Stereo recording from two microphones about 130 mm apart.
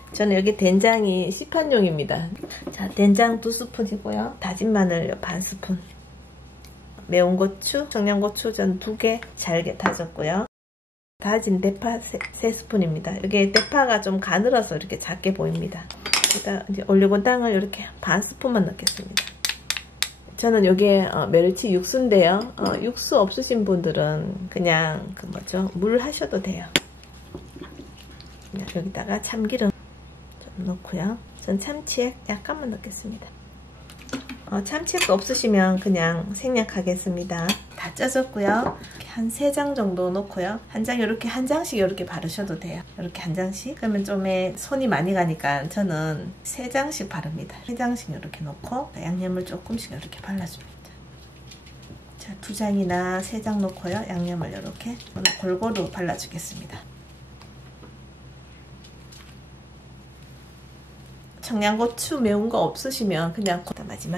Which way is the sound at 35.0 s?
10° left (ahead or behind).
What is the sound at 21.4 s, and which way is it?
Speech, 15° left (ahead or behind).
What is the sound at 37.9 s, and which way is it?
A woman's voice, centre (ahead or behind).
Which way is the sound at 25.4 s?
15° left (ahead or behind).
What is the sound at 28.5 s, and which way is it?
A woman's voice, 15° left (ahead or behind).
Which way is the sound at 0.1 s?
10° left (ahead or behind).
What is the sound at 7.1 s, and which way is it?
A woman's voice, 15° left (ahead or behind).